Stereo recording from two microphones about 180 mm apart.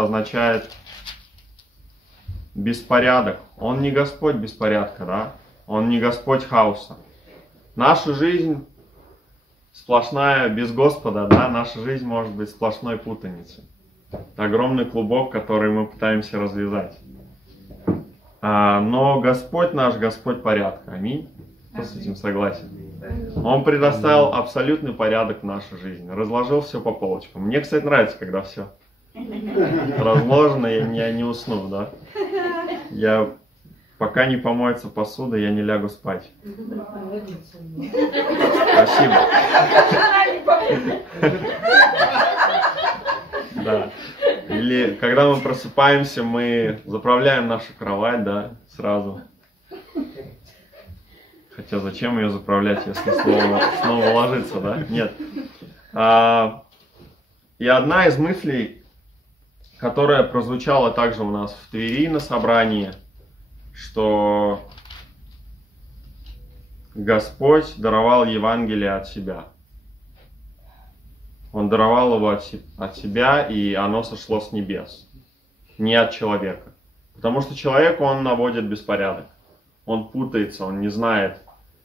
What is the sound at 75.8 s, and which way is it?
Speech, centre (ahead or behind).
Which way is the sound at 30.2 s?
Centre (ahead or behind).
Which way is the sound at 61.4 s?
Centre (ahead or behind).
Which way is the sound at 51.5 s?
Centre (ahead or behind).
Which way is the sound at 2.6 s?
Centre (ahead or behind).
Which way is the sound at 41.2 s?
10° right (ahead or behind).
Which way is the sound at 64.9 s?
25° left (ahead or behind).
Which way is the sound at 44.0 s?
20° left (ahead or behind).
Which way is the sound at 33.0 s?
Centre (ahead or behind).